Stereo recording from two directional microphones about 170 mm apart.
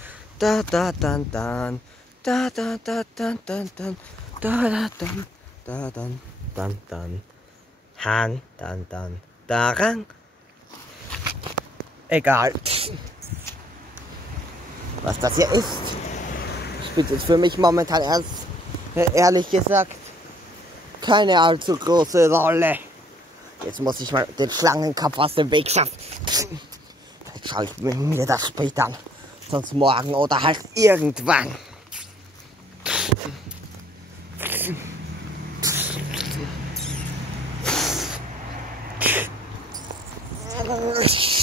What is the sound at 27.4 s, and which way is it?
Speech, 25° right (ahead or behind).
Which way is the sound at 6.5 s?
5° right (ahead or behind).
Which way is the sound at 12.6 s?
35° right (ahead or behind).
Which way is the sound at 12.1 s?
10° right (ahead or behind).